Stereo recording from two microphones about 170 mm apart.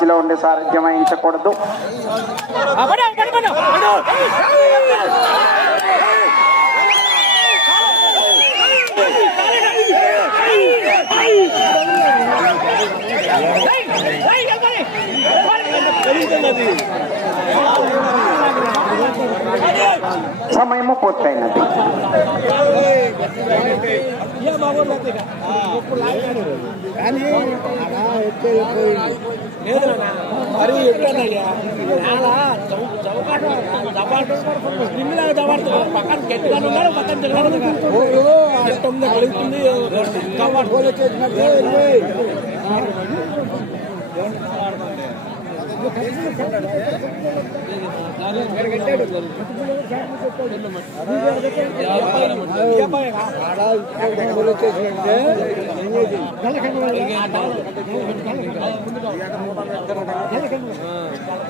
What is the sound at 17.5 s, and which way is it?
Speech, 40° right (ahead or behind).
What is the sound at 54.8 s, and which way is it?
Speech, 60° right (ahead or behind).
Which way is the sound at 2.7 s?
10° right (ahead or behind).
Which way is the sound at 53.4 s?
60° right (ahead or behind).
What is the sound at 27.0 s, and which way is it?
A man's voice, 60° right (ahead or behind).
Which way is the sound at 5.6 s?
70° left (ahead or behind).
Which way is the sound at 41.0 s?
60° right (ahead or behind).